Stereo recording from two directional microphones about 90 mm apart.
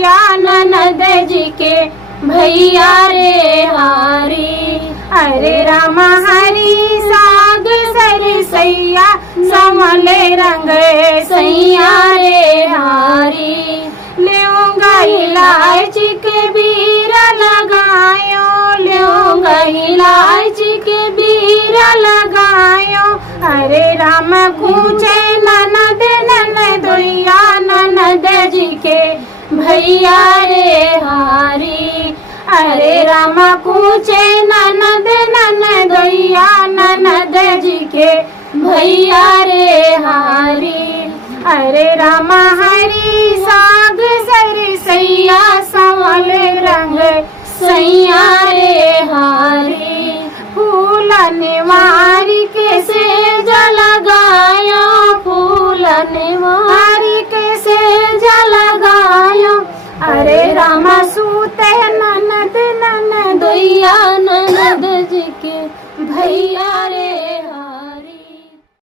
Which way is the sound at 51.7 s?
30° right (ahead or behind).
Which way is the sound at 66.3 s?
45° left (ahead or behind).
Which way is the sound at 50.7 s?
30° right (ahead or behind).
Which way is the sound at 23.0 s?
35° right (ahead or behind).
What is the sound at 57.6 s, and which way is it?
Child singing, 55° left (ahead or behind).